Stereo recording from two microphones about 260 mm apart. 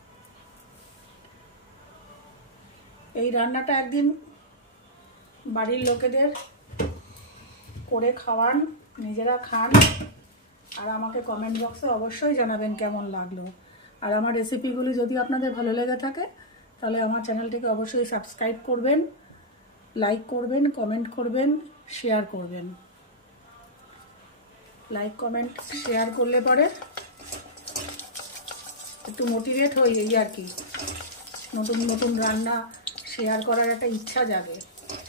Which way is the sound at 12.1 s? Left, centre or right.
Left.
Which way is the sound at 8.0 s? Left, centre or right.
Left.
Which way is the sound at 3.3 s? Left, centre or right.
Left.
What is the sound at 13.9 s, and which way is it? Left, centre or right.
A woman's voice, centre.